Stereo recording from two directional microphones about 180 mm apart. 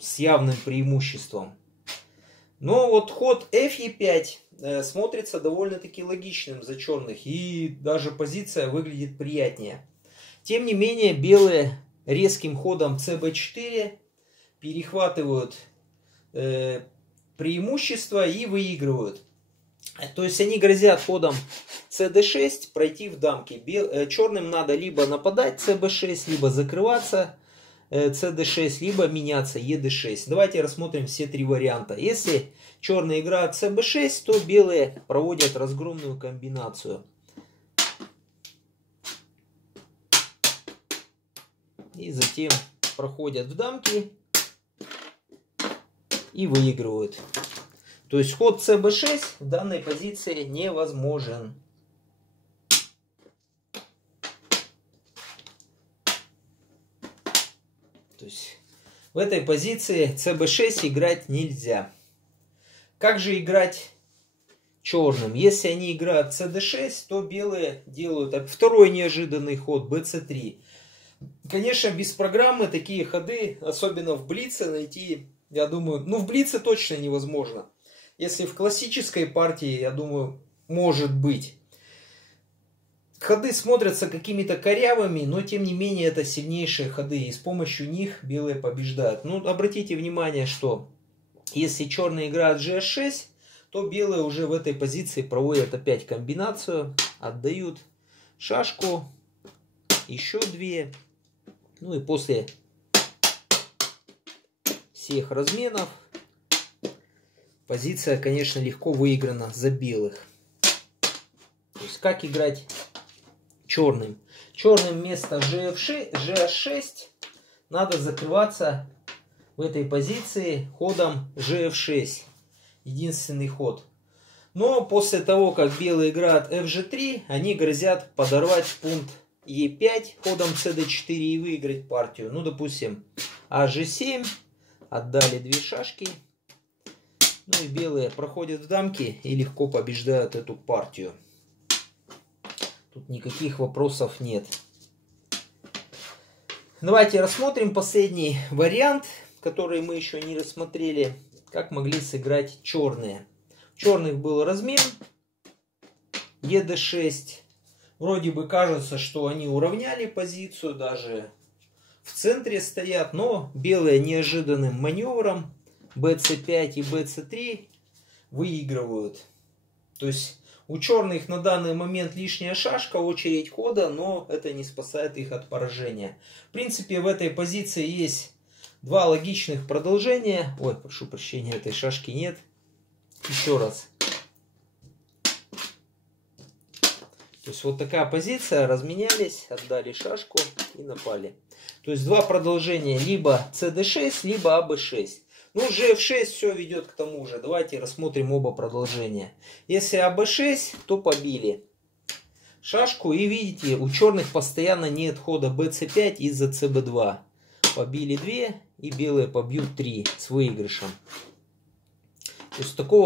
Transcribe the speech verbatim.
с явным преимуществом. Но вот ход эф е пять э, смотрится довольно-таки логичным за черных. И даже позиция выглядит приятнее. Тем не менее, белые резким ходом цэ бэ четыре перехватывают э, преимущество и выигрывают. То есть они грозят ходом цэ дэ шесть пройти в дамки. Бел, э, черным надо либо нападать цэ бэ шесть, либо закрываться э, цэ дэ шесть, либо меняться е дэ шесть. Давайте рассмотрим все три варианта. Если черные играют цэ бэ шесть, то белые проводят разгромную комбинацию. И затем проходят в дамки и выигрывают. То есть ход цэ бэ шесть в данной позиции невозможен. То есть в этой позиции цэ бэ шесть играть нельзя. Как же играть черным? Если они играют цэ дэ шесть, то белые делают второй неожиданный ход бэ цэ три. Конечно, без программы такие ходы, особенно в блице, найти, я думаю, ну в блице точно невозможно. Если в классической партии, я думаю, может быть. Ходы смотрятся какими-то корявыми, но тем не менее это сильнейшие ходы. И с помощью них белые побеждают. Ну, обратите внимание, что если черные играют же эс шесть, то белые уже в этой позиции проводят опять комбинацию. Отдают шашку, еще две. Ну и после всех разменов позиция, конечно, легко выиграна за белых. То есть как играть черным? Черным вместо же эс шесть надо закрываться в этой позиции ходом же эф шесть. Единственный ход. Но после того, как белые играют эф же три, они грозят подорвать пункт е пять ходом цэ дэ четыре и выиграть партию. Ну, допустим, а же семь. Отдали две шашки. Ну и белые проходят в дамки и легко побеждают эту партию. Тут никаких вопросов нет. Давайте рассмотрим последний вариант, который мы еще не рассмотрели. Как могли сыграть черные. В черных был размен е дэ шесть. Вроде бы кажется, что они уравняли позицию, даже в центре стоят. Но белые неожиданным маневром бэ цэ пять и бэ цэ три выигрывают. То есть у черных на данный момент лишняя шашка, очередь хода, но это не спасает их от поражения. В принципе, в этой позиции есть два логичных продолжения. Ой, прошу прощения, этой шашки нет. Еще раз. То есть вот такая позиция, разменялись, отдали шашку и напали. То есть два продолжения, либо цэ дэ шесть, либо а бэ шесть. Ну, же эф шесть все ведет к тому же. Давайте рассмотрим оба продолжения. Если а бэ шесть, то побили шашку. И видите, у черных постоянно нет хода бэ цэ пять из-за цэ бэ два. Побили две, и белые побьют три с выигрышем. То есть такого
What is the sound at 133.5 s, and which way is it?
Speech, 35° left (ahead or behind).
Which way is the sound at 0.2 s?
45° left (ahead or behind).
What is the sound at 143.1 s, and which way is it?
Speech, 25° left (ahead or behind).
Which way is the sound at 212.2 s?
35° left (ahead or behind).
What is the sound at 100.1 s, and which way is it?
Speech, 35° left (ahead or behind).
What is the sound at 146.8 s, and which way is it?
Speech, 25° left (ahead or behind).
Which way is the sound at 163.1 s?
45° left (ahead or behind).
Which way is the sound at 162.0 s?
55° left (ahead or behind).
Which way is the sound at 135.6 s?
30° left (ahead or behind).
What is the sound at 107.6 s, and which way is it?
Speech, 50° left (ahead or behind).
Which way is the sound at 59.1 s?
35° left (ahead or behind).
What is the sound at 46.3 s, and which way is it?
Speech, 30° left (ahead or behind).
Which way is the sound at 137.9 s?
35° left (ahead or behind).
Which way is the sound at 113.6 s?
35° left (ahead or behind).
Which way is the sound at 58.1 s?
35° left (ahead or behind).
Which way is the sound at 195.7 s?
40° left (ahead or behind).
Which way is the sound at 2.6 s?
40° left (ahead or behind).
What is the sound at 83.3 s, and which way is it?
Speech, 45° left (ahead or behind).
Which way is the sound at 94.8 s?
40° left (ahead or behind).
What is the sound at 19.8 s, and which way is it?
Speech, 40° left (ahead or behind).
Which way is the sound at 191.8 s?
45° left (ahead or behind).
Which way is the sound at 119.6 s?
30° left (ahead or behind).